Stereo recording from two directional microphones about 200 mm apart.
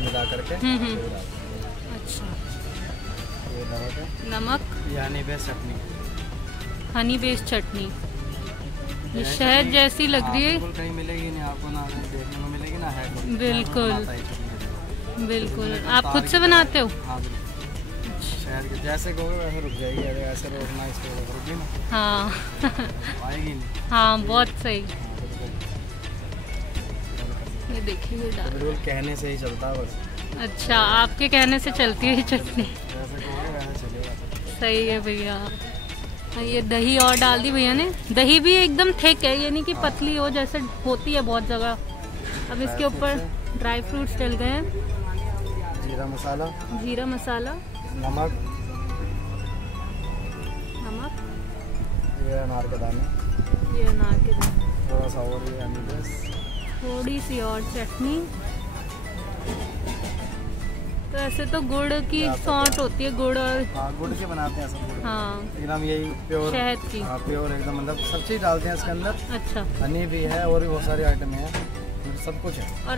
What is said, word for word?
मिला करके। अच्छा, ये नमक है, नमक, ये हनी बेस्ड चटनी, हनी बेस्ड चटनी, ये शहद जैसी लग रही है, कहीं मिलेगी नहीं आपको, ना देखने को मिलेगी ना है। बिल्कुल बिल्कुल, आप खुद से बनाते हो? हाँ बिल्कुल, शहद के जैसे कहोगे वैसे रुक जाएगी, अगर ऐसे रोकना इसको रुकी ना। हाँ आएगी नहीं। हाँ बहुत सही। ये देखिए बिल्कुल कहने से ही चलता है बस। अच्छा, आपके कहने से चलती है चटनी। सही है भैया। ये दही और डाल दी भैया ने, दही भी एकदम थिक है, यानी कि पतली हो जैसे होती है बहुत जगह। अब इसके ऊपर ड्राई फ्रूट्स डल गए हैं, जीरा मसाला, जीरा मसाला, नमक, नमक, ये अनार के दाने, ये अनार के दाने, थोड़ा सा और ये हनी बेस्ड, थोड़ी सी और चटनी। तो ऐसे तो गुड़ की सौंठ होती है, गुड़ और हाँ, गुड़ के बनाते हैं सब गुड़। हाँ लेकिन हम यही प्योर शहद की, हाँ प्योर एकदम, मतलब सब चीज़ डालते हैं इसके अंदर। अच्छा, हनी भी है और भी बहुत सारी आइटम है, सब कुछ है। और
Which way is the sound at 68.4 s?
20° right (ahead or behind).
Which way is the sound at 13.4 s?
10° left (ahead or behind).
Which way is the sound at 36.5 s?
15° left (ahead or behind).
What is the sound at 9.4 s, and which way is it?
Speech, 10° left (ahead or behind).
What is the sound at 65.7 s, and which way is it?
Speech, 10° right (ahead or behind).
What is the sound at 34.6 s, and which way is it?
Speech, 10° left (ahead or behind).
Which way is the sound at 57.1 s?
5° left (ahead or behind).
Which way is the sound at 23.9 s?
5° left (ahead or behind).